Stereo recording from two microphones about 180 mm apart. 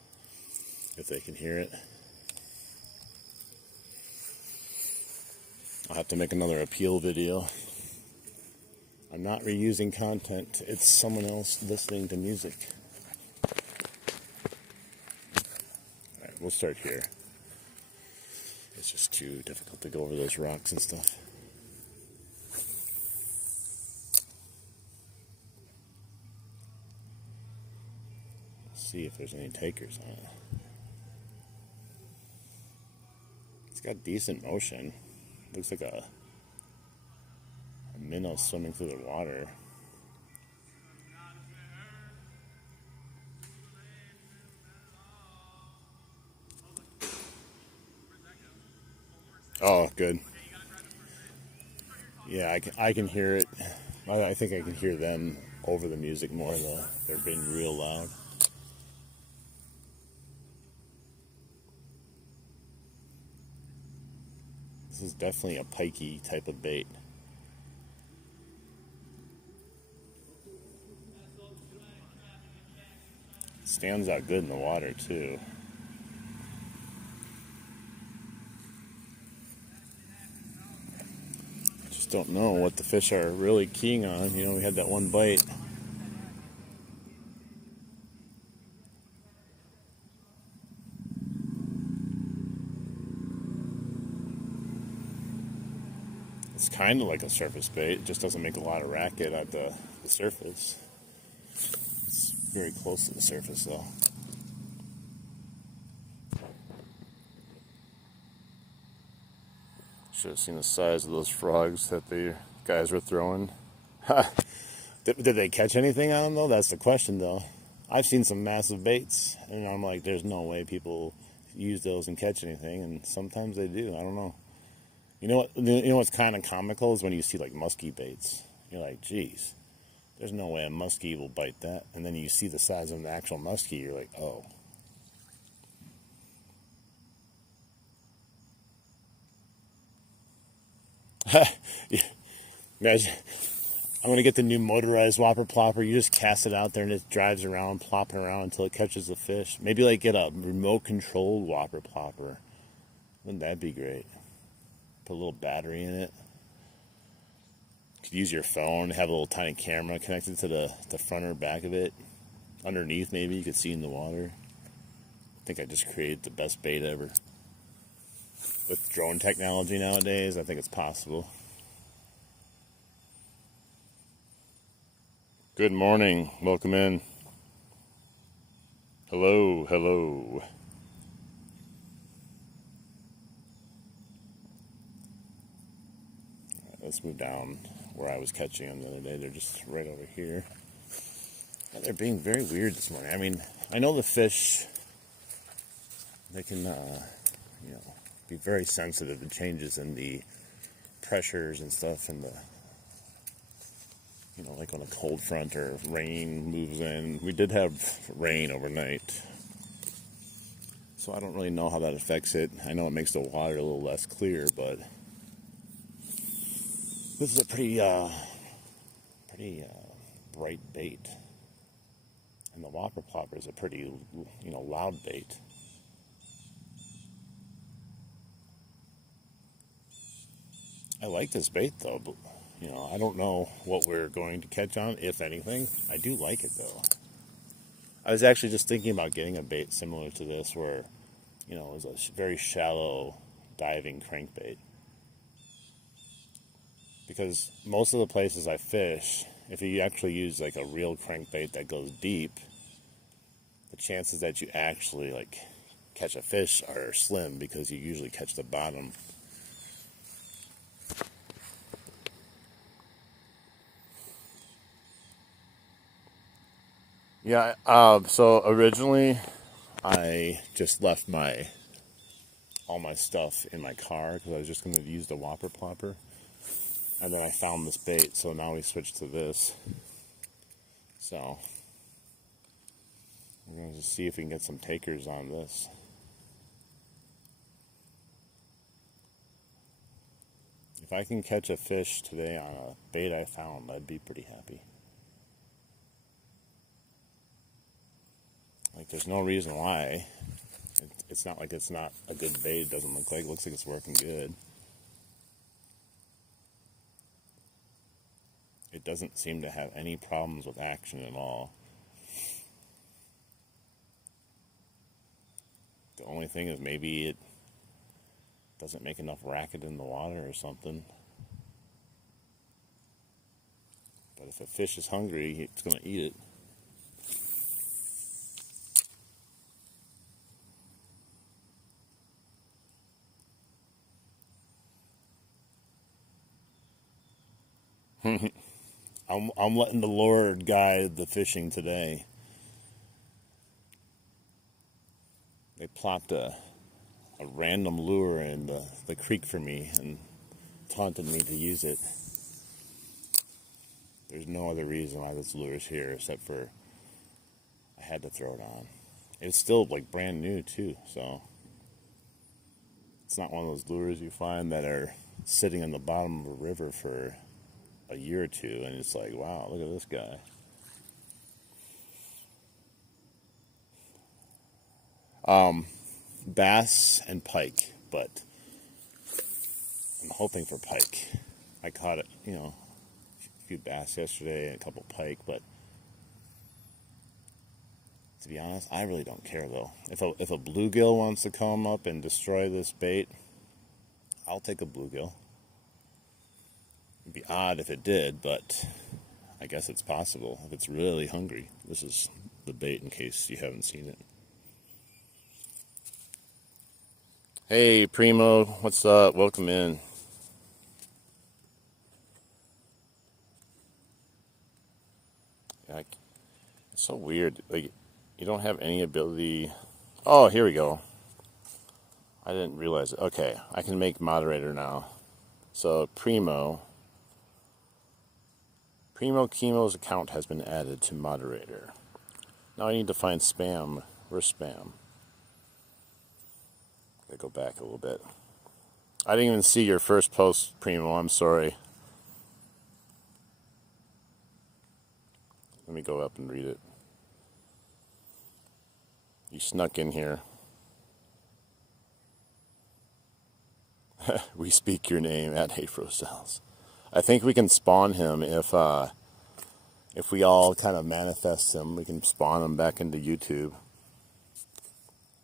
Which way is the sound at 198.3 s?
65° left (ahead or behind).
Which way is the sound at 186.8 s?
40° left (ahead or behind).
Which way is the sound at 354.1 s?
45° left (ahead or behind).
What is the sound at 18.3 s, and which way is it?
Speech, 40° left (ahead or behind).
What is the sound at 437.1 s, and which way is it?
Speech, 5° left (ahead or behind).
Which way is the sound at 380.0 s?
45° left (ahead or behind).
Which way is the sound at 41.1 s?
Centre (ahead or behind).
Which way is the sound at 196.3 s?
55° left (ahead or behind).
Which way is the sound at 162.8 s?
40° left (ahead or behind).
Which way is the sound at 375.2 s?
35° left (ahead or behind).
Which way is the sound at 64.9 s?
40° left (ahead or behind).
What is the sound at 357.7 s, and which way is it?
Speech, 45° left (ahead or behind).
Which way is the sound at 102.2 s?
40° left (ahead or behind).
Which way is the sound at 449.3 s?
5° left (ahead or behind).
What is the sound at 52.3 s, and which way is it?
Speech, 45° left (ahead or behind).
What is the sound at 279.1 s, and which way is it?
Speech, 35° left (ahead or behind).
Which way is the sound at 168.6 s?
40° left (ahead or behind).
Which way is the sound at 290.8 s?
40° left (ahead or behind).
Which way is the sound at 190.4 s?
55° right (ahead or behind).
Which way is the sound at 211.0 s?
40° left (ahead or behind).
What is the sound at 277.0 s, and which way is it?
Speech, 40° left (ahead or behind).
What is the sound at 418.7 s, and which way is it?
Speech, 10° left (ahead or behind).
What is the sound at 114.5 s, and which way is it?
Speech, 40° left (ahead or behind).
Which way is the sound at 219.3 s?
45° left (ahead or behind).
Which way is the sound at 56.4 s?
35° left (ahead or behind).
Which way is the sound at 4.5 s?
45° left (ahead or behind).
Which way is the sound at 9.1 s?
45° left (ahead or behind).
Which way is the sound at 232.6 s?
40° left (ahead or behind).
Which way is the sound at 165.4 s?
40° left (ahead or behind).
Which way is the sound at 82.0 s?
40° left (ahead or behind).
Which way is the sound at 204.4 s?
45° left (ahead or behind).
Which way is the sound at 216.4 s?
40° left (ahead or behind).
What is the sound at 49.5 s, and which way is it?
Speech, 35° left (ahead or behind).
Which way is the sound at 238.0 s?
45° left (ahead or behind).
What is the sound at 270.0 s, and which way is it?
Speech, 40° left (ahead or behind).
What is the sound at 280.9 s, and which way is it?
Speech, 40° left (ahead or behind).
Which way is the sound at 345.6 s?
40° left (ahead or behind).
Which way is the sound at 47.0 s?
Centre (ahead or behind).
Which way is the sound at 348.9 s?
40° left (ahead or behind).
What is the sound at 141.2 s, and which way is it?
Speech, 35° left (ahead or behind).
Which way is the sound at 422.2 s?
5° left (ahead or behind).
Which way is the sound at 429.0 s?
5° left (ahead or behind).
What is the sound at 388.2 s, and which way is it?
Speech, 45° left (ahead or behind).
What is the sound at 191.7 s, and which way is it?
Speech, 40° left (ahead or behind).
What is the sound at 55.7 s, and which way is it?
Speech, 45° left (ahead or behind).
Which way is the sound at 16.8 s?
55° left (ahead or behind).